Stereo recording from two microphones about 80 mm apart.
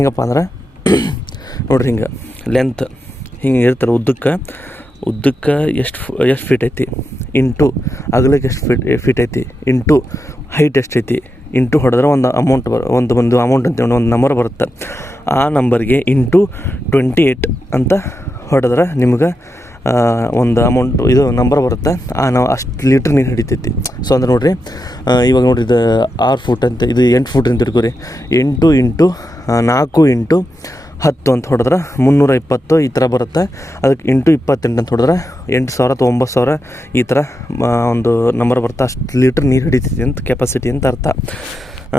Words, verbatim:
ಹೆಂಗಪ್ಪ ಅಂದ್ರೆ ನೋಡ್ರಿ ಹಿಂಗೆ ಲೆಂತ್ ಹಿಂಗೆ ಇರ್ತಾರೆ ಉದ್ದಕ್ಕೆ ಉದ್ದಕ್ಕೆ ಎಷ್ಟು ಎಷ್ಟು ಫೀಟ್ ಐತಿ ಇಂಟು ಅಗಲಕ್ಕೆ ಎಷ್ಟು ಫೀಟ್ ಫೀಟ್ ಐತಿ ಇಂಟು ಹೈಟ್ ಎಷ್ಟೈತಿ ಇಂಟು ಹೊಡೆದ್ರೆ ಒಂದು ಅಮೌಂಟ್ ಬರ ಒಂದು ಒಂದು ಅಮೌಂಟ್ ಅಂತೇಳಿ ಒಂದು ನಂಬರ್ ಬರುತ್ತೆ. ಆ ನಂಬರ್ಗೆ ಇಂಟು ಟ್ವೆಂಟಿ ಏಯ್ಟ್ ಅಂತ ಹೊಡೆದ್ರೆ ನಿಮ್ಗೆ ಒಂದು ಅಮೌಂಟ್ ಇದು ನಂಬರ್ ಬರುತ್ತೆ. ಆ ನಾವು ಅಷ್ಟು ಲೀಟ್ರ್ ನೀರು ಹಿಡಿತೈತಿ. ಸೊ ಅಂದ್ರೆ ನೋಡಿರಿ ಇವಾಗ ನೋಡಿರಿ ಇದು ಆರು ಫುಟ್ ಅಂತ ಇದು ಎಂಟು ಫುಟ್ ಅಂತ ತಿಳ್ಕೊರಿ. ಎಂಟು ಇಂಟು ನಾಲ್ಕು ಇಂಟು ಹತ್ತು ಅಂತ ಹೊಡೆದ್ರೆ ಮುನ್ನೂರ ಇಪ್ಪತ್ತು ಈ ಥರ ಬರುತ್ತೆ. ಅದಕ್ಕೆ ಇಂಟು ಇಪ್ಪತ್ತೆಂಟು ಅಂತ ಹೊಡೆದ್ರೆ ಎಂಟು ಸಾವಿರ ಅಥವಾ ಒಂಬತ್ತು ಸಾವಿರ ಈ ಥರ ಒಂದು ನಂಬರ್ ಬರುತ್ತೆ. ಅಷ್ಟು ಲೀಟ್ರ್ ನೀರು ಹಿಡಿತೈತಿ ಅಂತ ಕೆಪಾಸಿಟಿ ಅಂತ ಅರ್ಥ.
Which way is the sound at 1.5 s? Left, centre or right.
Left.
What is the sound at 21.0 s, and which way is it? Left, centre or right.
Speech, left.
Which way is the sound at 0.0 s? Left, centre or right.
Left.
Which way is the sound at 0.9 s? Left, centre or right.
Left.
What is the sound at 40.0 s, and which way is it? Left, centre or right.
Speech, left.